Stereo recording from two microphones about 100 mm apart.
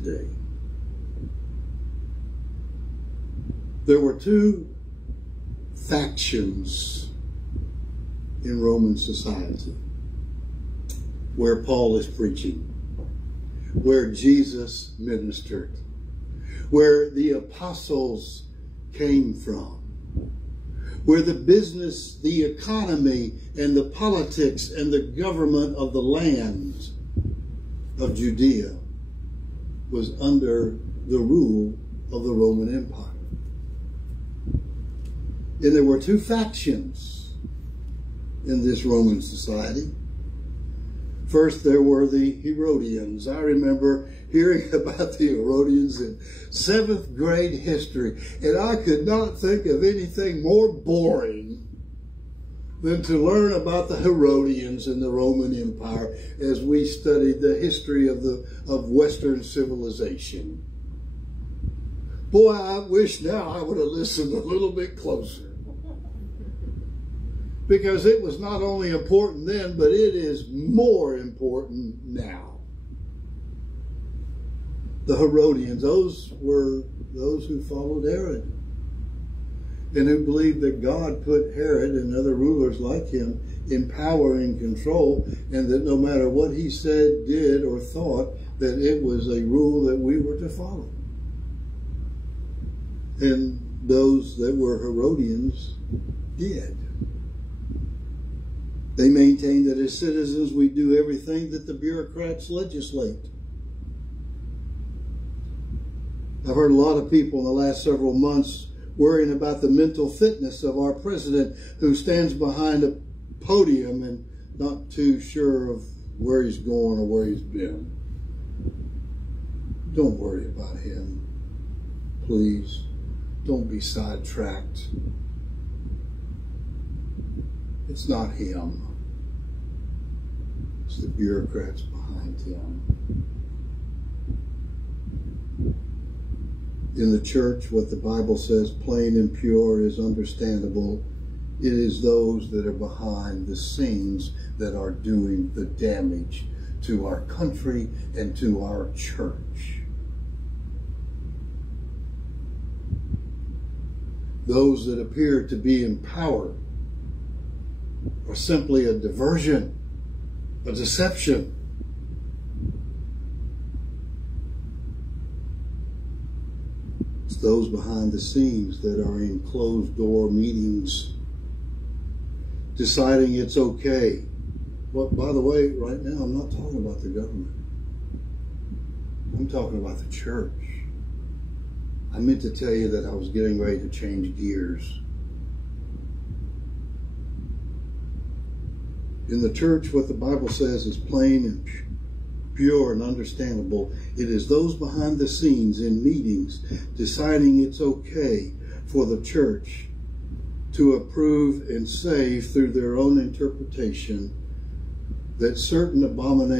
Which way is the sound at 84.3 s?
20° right (ahead or behind).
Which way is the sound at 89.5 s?
20° right (ahead or behind).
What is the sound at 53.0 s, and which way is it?
A man's voice, centre (ahead or behind).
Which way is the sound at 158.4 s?
Centre (ahead or behind).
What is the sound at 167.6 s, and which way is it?
Speech, centre (ahead or behind).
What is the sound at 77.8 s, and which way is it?
A man's voice, 5° left (ahead or behind).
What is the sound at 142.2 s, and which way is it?
Speech, 5° left (ahead or behind).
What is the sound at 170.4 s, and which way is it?
Speech, 5° left (ahead or behind).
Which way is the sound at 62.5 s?
Centre (ahead or behind).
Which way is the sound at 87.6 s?
20° right (ahead or behind).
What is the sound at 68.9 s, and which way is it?
A man's voice, centre (ahead or behind).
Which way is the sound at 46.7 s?
Centre (ahead or behind).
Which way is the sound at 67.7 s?
Centre (ahead or behind).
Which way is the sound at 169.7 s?
15° right (ahead or behind).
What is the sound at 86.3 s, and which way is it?
A man's voice, centre (ahead or behind).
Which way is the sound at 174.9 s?
5° left (ahead or behind).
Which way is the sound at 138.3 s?
25° right (ahead or behind).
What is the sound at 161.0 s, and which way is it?
Speech, centre (ahead or behind).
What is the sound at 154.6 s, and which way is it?
Speech, centre (ahead or behind).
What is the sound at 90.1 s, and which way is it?
A man's voice, centre (ahead or behind).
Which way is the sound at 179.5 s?
Centre (ahead or behind).